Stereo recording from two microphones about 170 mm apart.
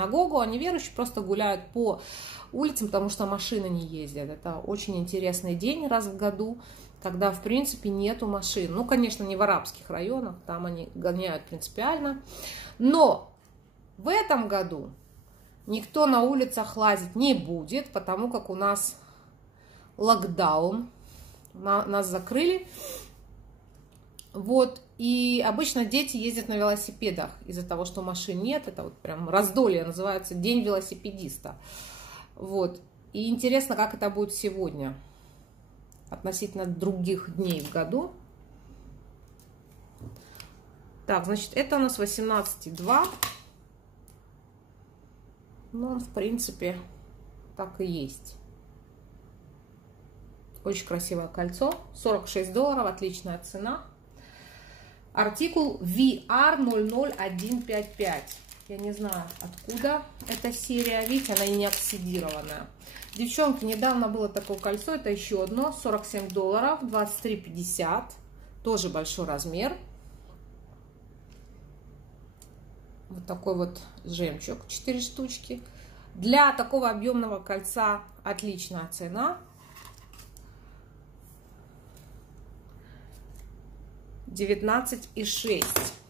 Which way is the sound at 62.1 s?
50° right (ahead or behind).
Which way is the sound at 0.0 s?
35° right (ahead or behind).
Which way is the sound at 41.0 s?
55° right (ahead or behind).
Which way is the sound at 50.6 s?
30° right (ahead or behind).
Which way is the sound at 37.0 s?
50° right (ahead or behind).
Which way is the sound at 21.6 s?
30° right (ahead or behind).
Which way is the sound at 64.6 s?
50° right (ahead or behind).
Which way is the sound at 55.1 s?
45° right (ahead or behind).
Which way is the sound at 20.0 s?
30° right (ahead or behind).